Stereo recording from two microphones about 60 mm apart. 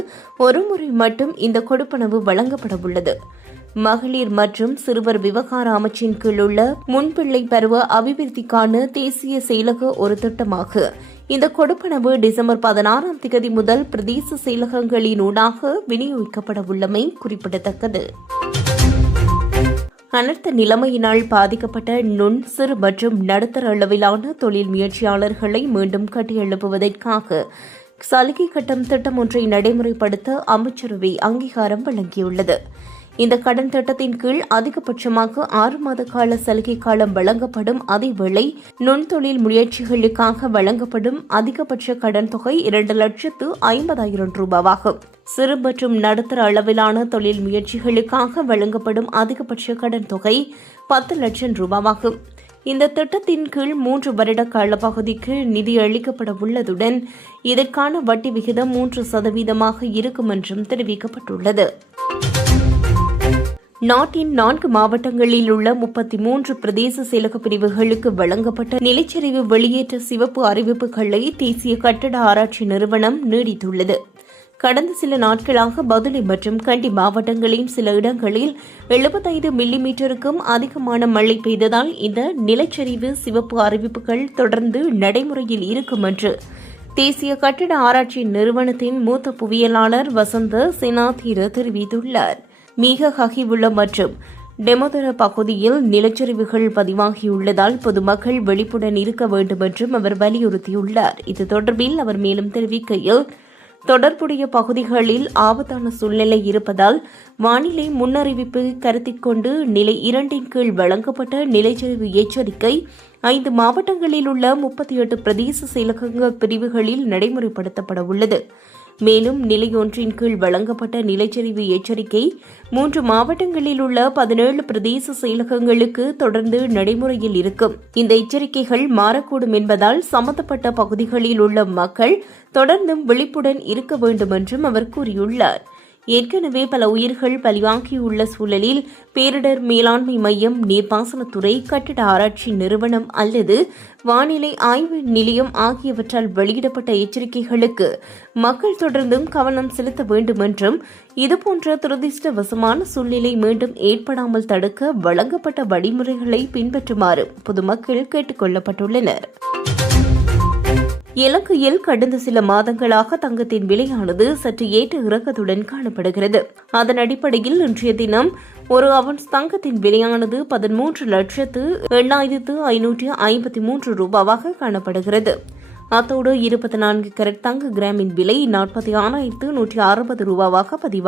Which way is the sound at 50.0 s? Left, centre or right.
Right.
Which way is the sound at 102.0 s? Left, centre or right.
Right.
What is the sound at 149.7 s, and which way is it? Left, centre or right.
A woman's voice, right.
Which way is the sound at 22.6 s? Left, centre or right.
Right.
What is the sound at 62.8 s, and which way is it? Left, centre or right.
Music, centre.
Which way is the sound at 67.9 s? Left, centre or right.
Right.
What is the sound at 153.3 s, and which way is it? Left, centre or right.
Speech, right.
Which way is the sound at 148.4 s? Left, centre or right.
Right.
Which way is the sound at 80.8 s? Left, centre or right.
Right.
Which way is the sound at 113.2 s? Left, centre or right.
Right.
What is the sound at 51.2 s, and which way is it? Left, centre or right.
A woman's voice, right.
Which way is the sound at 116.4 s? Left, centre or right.
Right.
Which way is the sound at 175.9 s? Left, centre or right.
Right.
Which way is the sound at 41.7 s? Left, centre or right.
Right.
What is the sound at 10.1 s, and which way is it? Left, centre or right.
A woman's voice, right.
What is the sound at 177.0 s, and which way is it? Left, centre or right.
Speech, right.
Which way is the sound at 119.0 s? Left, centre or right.
Right.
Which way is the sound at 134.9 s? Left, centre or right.
Right.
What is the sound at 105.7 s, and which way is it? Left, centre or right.
A woman's voice, right.